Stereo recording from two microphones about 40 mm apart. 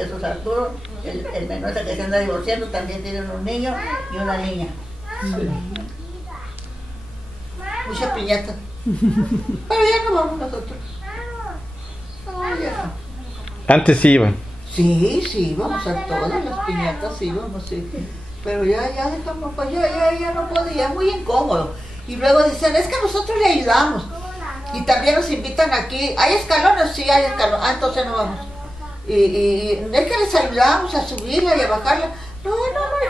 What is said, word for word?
Jesús Arturo, el, el menor que se anda divorciando, también tienen un niño y una niña. Sí. Mucha piñata. Pero ya no vamos nosotros. No, ya no. Antes sí iban. Sí, sí, íbamos a todas las piñatas, íbamos, sí. Pero ya, ya dejamos, pues ya, ya, ya no podía, muy incómodo. Y luego dicen, es que nosotros le ayudamos. Y también nos invitan aquí, ¿hay escalones? Sí, hay escalones. Ah, entonces no vamos. Y, y es que les ayudamos a subirla y a bajarla. No, no, no.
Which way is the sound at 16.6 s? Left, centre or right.
Centre.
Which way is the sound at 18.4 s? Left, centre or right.
Centre.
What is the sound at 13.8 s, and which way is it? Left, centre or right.
Speech, left.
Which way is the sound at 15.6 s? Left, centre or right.
Centre.